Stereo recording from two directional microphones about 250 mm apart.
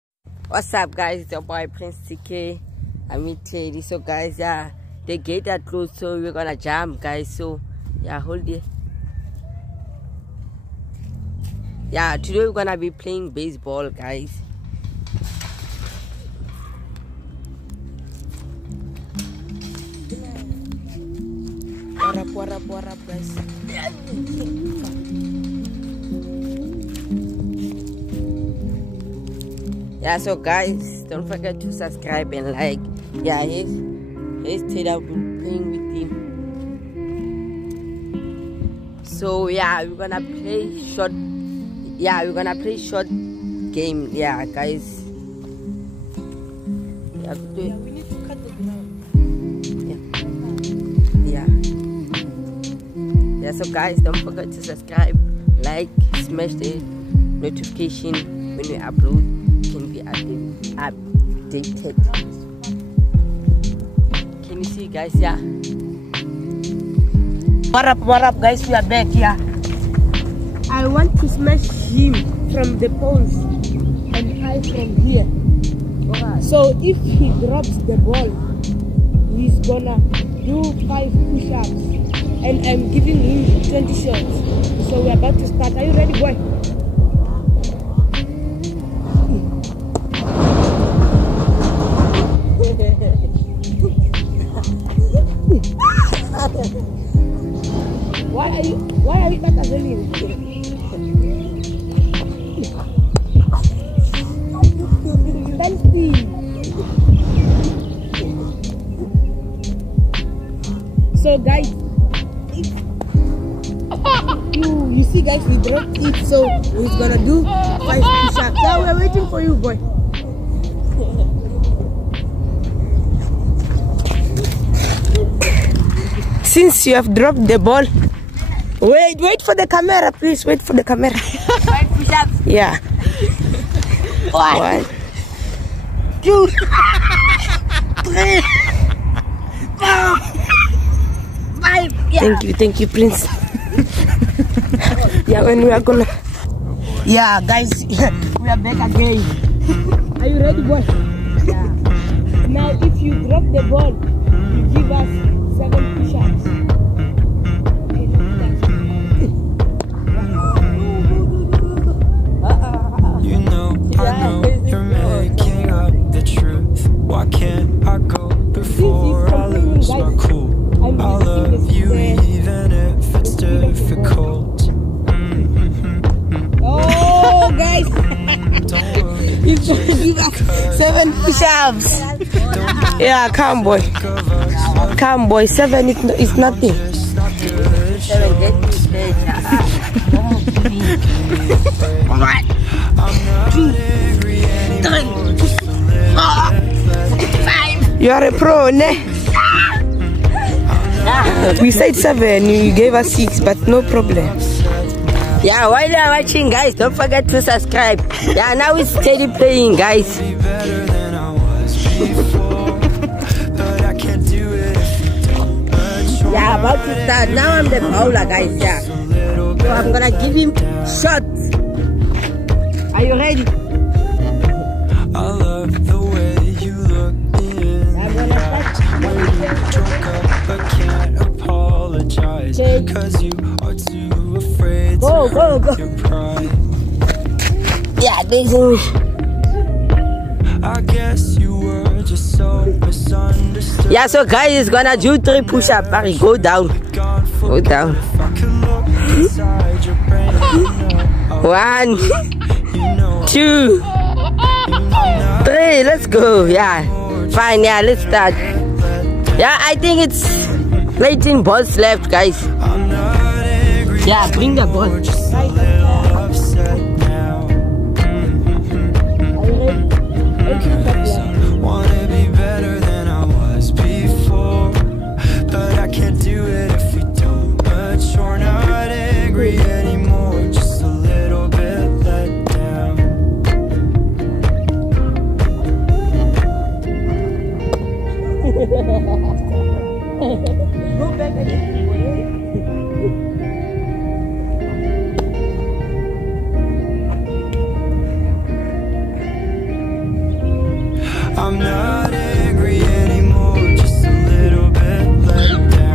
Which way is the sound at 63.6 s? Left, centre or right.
Centre.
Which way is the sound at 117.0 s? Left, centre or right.
Centre.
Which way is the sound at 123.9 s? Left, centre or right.
Right.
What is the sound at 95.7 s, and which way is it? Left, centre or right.
Music, centre.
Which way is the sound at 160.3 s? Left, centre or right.
Centre.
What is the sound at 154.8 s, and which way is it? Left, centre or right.
Music, right.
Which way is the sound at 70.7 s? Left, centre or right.
Centre.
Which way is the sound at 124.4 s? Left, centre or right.
Right.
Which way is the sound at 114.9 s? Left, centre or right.
Centre.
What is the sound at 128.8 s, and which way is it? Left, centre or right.
Speech, right.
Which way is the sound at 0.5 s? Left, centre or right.
Centre.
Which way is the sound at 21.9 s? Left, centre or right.
Centre.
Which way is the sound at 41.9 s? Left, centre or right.
Centre.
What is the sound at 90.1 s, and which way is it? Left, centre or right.
Music, centre.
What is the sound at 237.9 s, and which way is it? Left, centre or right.
Music, centre.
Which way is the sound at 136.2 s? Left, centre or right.
Centre.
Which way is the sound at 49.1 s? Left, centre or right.
Centre.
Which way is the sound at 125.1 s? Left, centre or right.
Centre.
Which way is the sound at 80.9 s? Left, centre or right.
Right.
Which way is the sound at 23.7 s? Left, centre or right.
Centre.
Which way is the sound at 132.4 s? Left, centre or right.
Centre.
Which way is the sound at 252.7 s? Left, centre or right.
Centre.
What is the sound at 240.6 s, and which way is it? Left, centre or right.
Music, centre.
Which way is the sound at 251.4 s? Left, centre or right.
Centre.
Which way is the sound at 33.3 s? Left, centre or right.
Centre.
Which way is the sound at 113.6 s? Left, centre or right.
Centre.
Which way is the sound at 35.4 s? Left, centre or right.
Centre.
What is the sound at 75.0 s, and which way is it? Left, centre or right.
Speech, centre.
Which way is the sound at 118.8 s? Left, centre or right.
Centre.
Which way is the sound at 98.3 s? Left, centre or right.
Right.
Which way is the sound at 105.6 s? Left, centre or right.
Right.